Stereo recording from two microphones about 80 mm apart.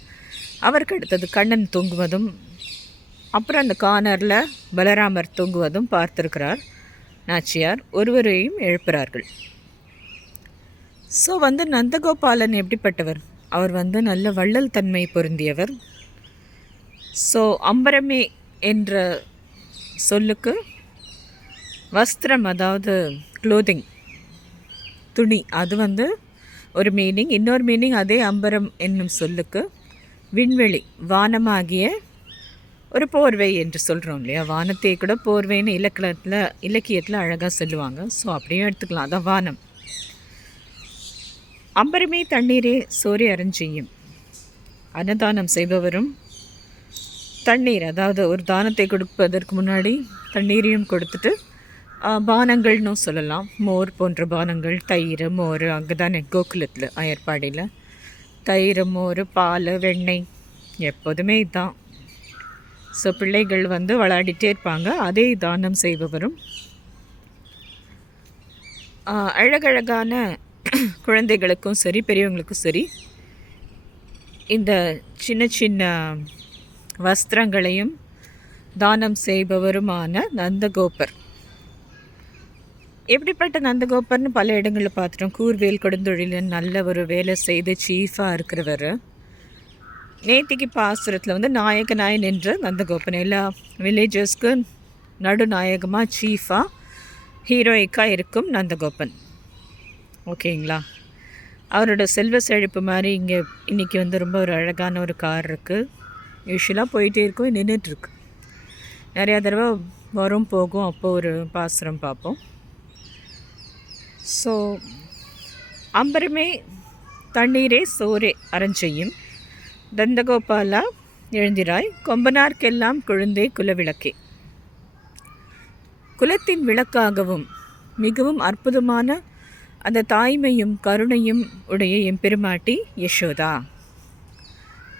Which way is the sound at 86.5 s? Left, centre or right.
Centre.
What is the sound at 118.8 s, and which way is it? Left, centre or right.
Speech, left.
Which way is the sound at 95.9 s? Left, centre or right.
Left.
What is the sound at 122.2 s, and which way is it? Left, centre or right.
Speech, left.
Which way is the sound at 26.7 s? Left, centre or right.
Left.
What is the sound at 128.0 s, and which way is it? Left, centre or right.
Speech, left.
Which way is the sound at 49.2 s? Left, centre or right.
Left.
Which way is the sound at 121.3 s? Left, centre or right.
Centre.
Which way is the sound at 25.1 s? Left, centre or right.
Left.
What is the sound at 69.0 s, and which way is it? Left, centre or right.
Speech, centre.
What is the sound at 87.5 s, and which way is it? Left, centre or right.
Speech, left.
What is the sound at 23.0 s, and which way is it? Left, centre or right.
Speech, left.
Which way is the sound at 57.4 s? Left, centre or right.
Left.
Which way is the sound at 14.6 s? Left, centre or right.
Left.